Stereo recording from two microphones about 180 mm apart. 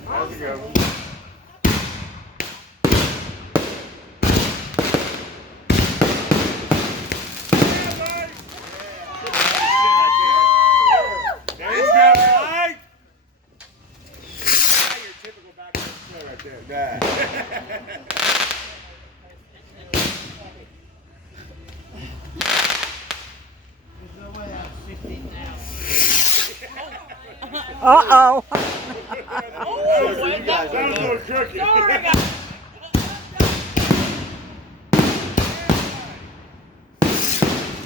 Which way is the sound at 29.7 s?
40° right (ahead or behind).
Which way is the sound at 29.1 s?
Centre (ahead or behind).